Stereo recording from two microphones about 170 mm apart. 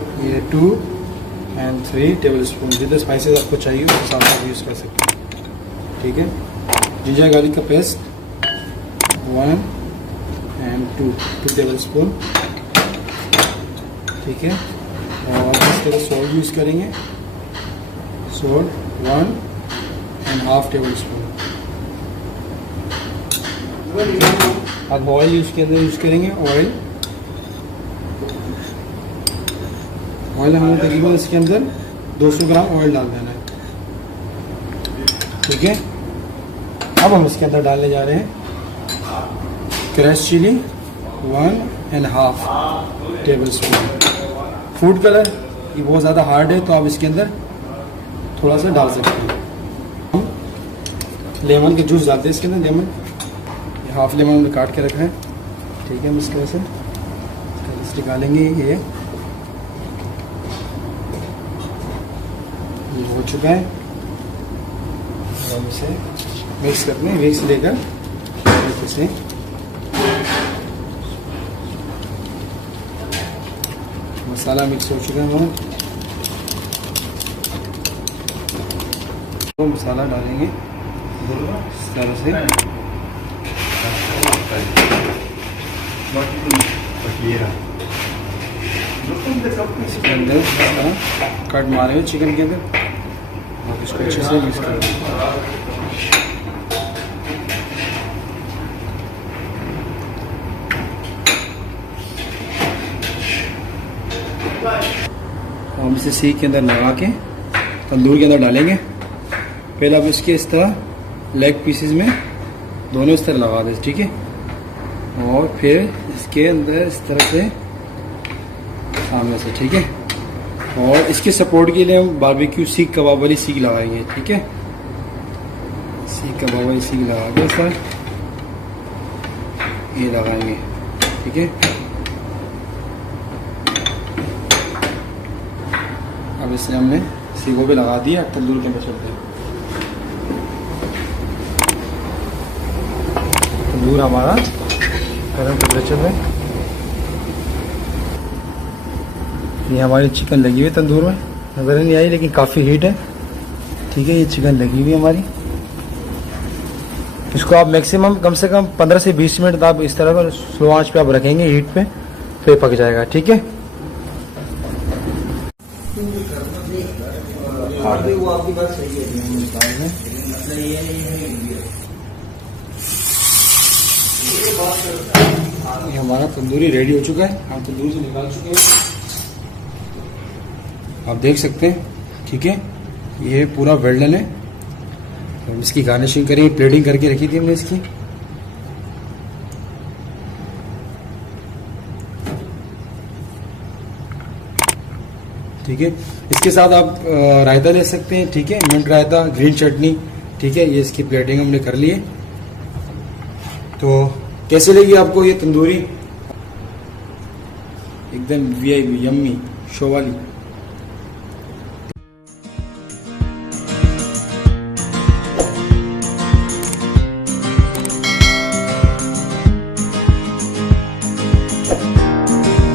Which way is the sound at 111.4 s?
60° right (ahead or behind).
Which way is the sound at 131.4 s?
55° right (ahead or behind).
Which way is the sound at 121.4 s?
55° right (ahead or behind).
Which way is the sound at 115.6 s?
60° right (ahead or behind).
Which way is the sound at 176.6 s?
70° left (ahead or behind).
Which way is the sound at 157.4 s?
15° left (ahead or behind).